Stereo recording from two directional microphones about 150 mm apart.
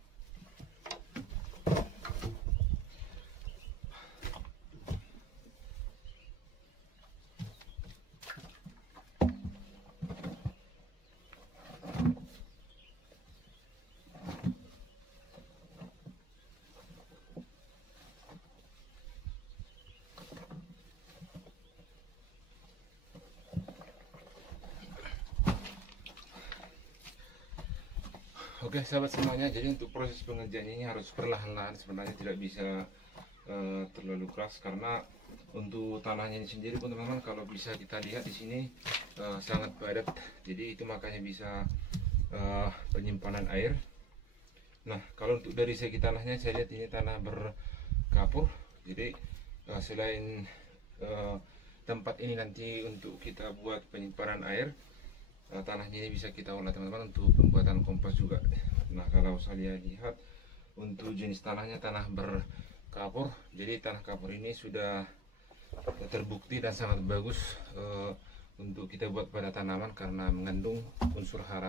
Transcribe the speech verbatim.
Oke sahabat semuanya, jadi untuk proses pengerjaan ini harus perlahan-lahan, sebenarnya tidak bisa uh, terlalu keras karena untuk tanahnya ini sendiri pun teman-teman kalau bisa kita lihat di sini uh, sangat padat, jadi itu makanya bisa uh, penyimpanan air. Nah kalau untuk dari segi tanahnya saya lihat ini tanah berkapur, jadi uh, selain uh, tempat ini nanti untuk kita buat penyimpanan air, tanahnya ini bisa kita olah teman-teman untuk pembuatan kompos juga. Nah kalau saya lihat untuk jenis tanahnya tanah berkapur, jadi tanah kapur ini sudah terbukti dan sangat bagus uh, untuk kita buat pada tanaman karena mengandung unsur hara.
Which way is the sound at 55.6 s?
15° right (ahead or behind).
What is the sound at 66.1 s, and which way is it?
A man's voice, 15° right (ahead or behind).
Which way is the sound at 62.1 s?
10° right (ahead or behind).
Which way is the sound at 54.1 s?
15° right (ahead or behind).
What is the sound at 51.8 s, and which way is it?
Speech, 15° right (ahead or behind).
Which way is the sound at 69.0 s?
10° right (ahead or behind).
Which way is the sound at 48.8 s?
15° right (ahead or behind).